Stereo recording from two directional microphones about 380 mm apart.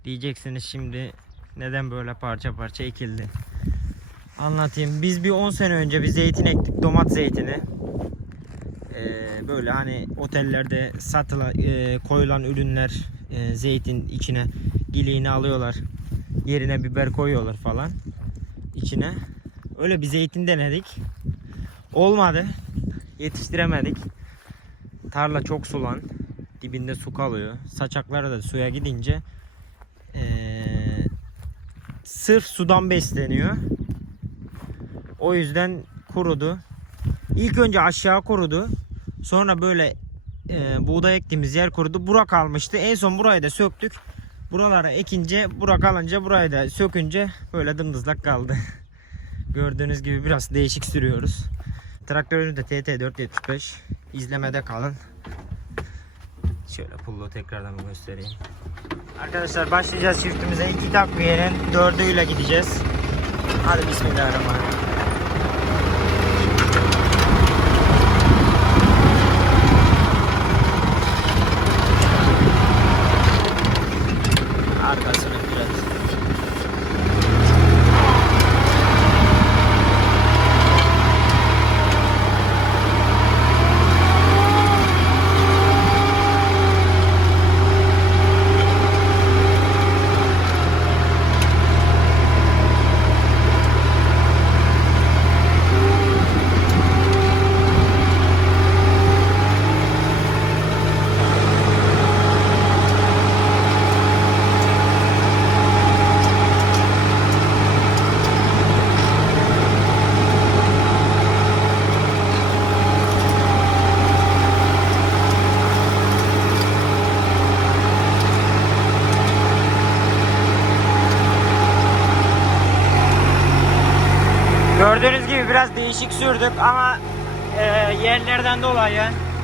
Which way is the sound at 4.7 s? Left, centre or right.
Right.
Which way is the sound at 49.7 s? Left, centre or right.
Centre.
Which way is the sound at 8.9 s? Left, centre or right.
Centre.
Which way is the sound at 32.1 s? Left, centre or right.
Centre.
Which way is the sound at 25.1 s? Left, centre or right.
Centre.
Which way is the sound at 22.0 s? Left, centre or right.
Centre.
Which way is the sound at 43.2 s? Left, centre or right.
Centre.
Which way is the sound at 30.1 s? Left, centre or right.
Right.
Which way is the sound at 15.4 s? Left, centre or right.
Centre.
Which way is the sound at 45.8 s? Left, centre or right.
Centre.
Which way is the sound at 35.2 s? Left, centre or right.
Centre.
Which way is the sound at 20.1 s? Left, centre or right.
Right.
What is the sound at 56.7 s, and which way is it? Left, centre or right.
Speech, centre.